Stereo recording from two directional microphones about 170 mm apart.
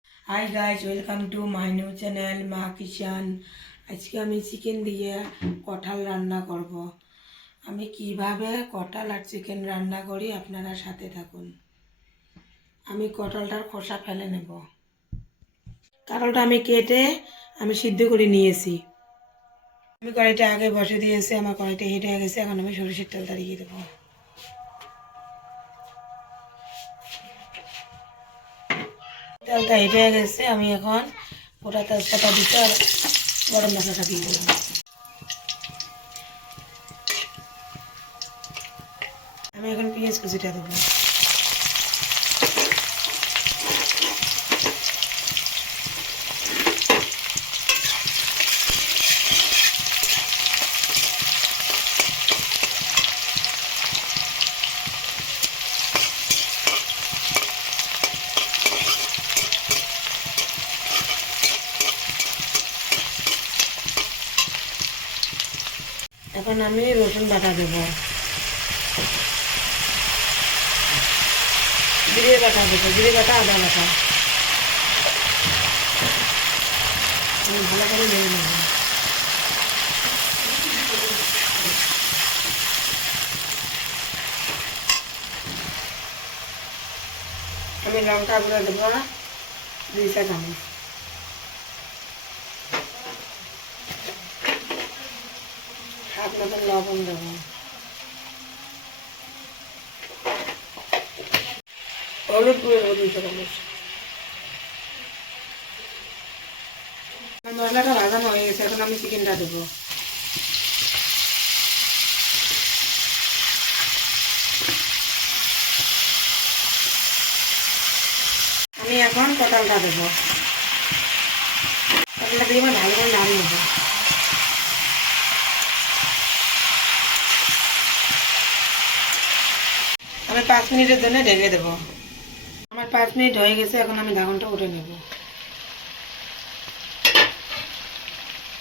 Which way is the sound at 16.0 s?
20° left (ahead or behind).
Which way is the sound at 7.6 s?
30° right (ahead or behind).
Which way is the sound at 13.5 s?
10° right (ahead or behind).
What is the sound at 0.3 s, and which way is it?
Speech, 25° right (ahead or behind).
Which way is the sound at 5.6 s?
30° right (ahead or behind).